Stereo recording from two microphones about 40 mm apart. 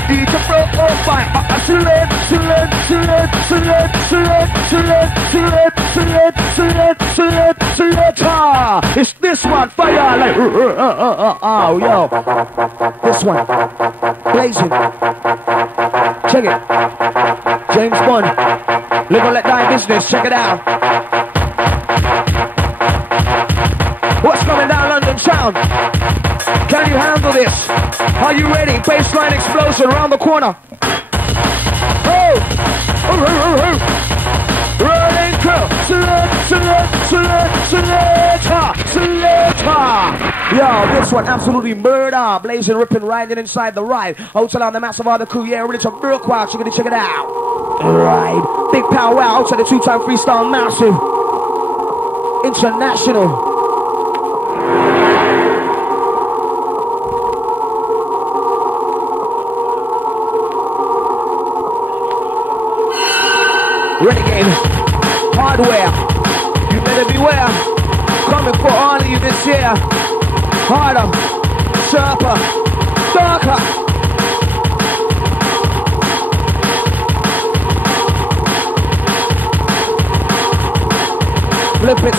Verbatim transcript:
D J Pro on fire. Accelerate, accelerate, accelerate, accelerate, accelerate, accelerate, accelerate, accelerate, accelerate, accelerate, accelerate. It's this one, fire like uh, uh, uh, uh, uh, yo. This one, blazing. Check it. James Bond, live and let die business. Check it out. What's coming down London town? Can you handle this? Are you ready? Baseline explosion around the corner. Oh! Oh, oh, oh, oh. Rolling curl. Select, select, select, select, select. Yo, this one absolutely murder. Blazing, ripping, riding inside the ride. Hotel on the massive other crew. Yeah, ready to real quiet. Check it, check it out. Right. Big power wow. Outside the two-time freestyle massive. International. Renegade, hardware, you better beware. Coming for all of you this year. Harder, sharper, darker. Flip it,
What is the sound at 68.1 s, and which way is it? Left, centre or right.
Speech, right.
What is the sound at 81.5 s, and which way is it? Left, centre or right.
Music, right.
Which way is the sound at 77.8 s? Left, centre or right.
Right.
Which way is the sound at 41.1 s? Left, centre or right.
Right.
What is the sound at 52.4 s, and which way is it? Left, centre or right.
Speech, right.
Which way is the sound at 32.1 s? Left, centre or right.
Right.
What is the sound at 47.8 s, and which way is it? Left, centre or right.
Speech, right.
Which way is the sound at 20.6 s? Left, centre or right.
Right.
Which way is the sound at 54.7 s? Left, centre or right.
Right.